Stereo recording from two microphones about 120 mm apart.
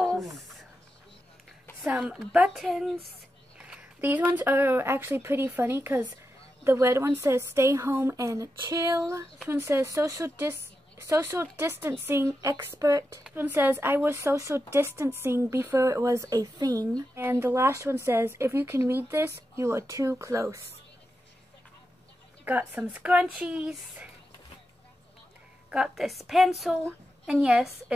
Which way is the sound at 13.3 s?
15° right (ahead or behind).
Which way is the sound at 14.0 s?
20° right (ahead or behind).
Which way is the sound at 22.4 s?
15° right (ahead or behind).